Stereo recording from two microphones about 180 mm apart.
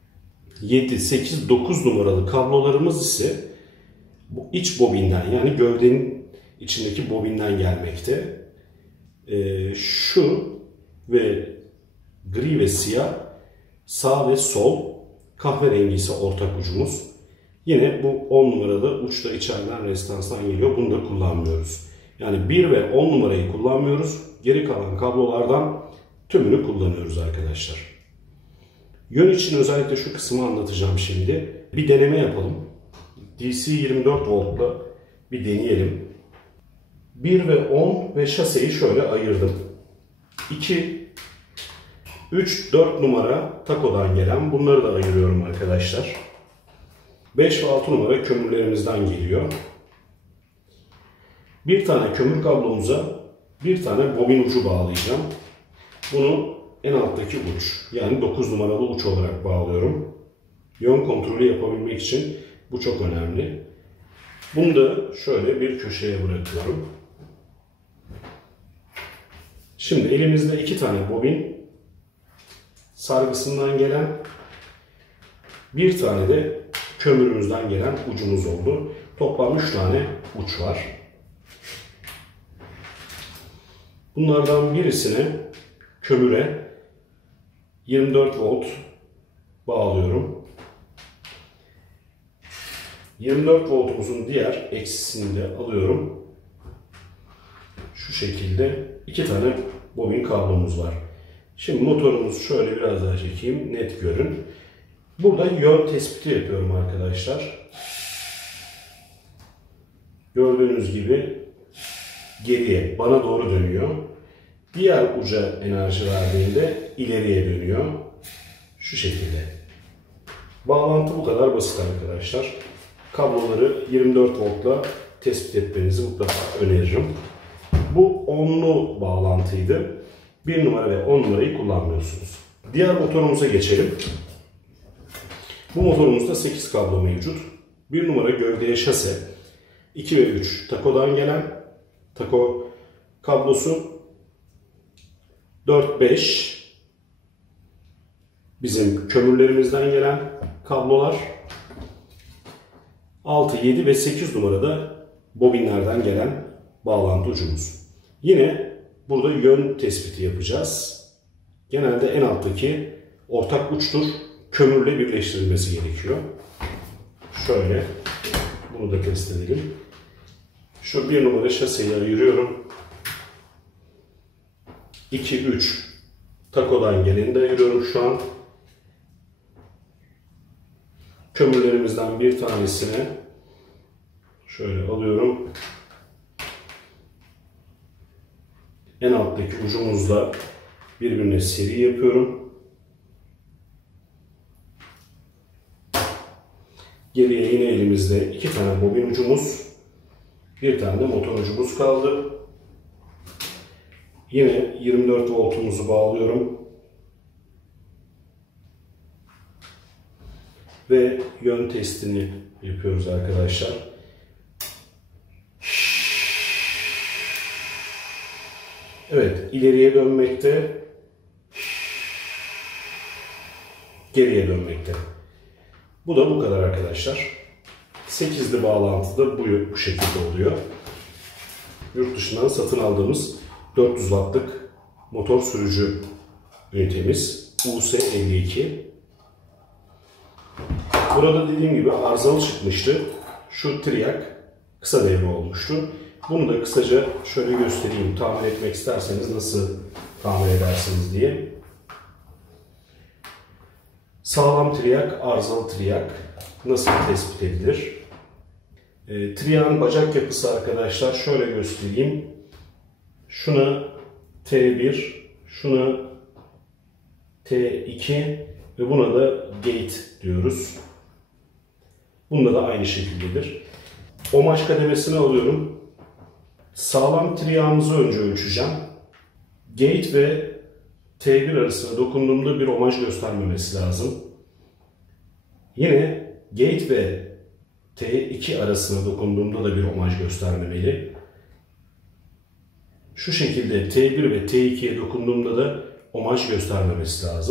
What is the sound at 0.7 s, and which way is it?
A man's voice, 35° right (ahead or behind).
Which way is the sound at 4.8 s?
25° right (ahead or behind).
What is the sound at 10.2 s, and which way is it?
Speech, 20° right (ahead or behind).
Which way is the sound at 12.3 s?
30° right (ahead or behind).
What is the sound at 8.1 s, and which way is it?
A man's voice, 35° right (ahead or behind).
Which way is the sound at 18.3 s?
35° right (ahead or behind).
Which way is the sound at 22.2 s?
35° right (ahead or behind).